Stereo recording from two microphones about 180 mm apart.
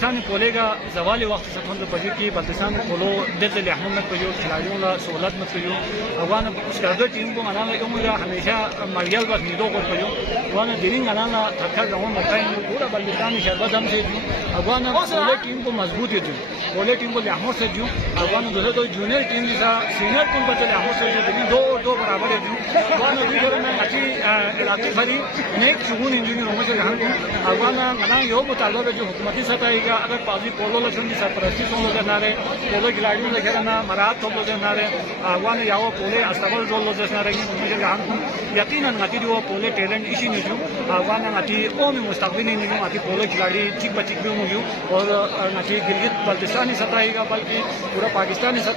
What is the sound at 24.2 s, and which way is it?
A man's voice, 15° right (ahead or behind).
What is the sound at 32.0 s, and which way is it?
A man's voice, 15° right (ahead or behind).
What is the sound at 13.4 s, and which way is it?
A man's voice, 25° right (ahead or behind).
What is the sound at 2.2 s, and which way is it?
Speech, 15° right (ahead or behind).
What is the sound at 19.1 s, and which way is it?
A man's voice, 20° right (ahead or behind).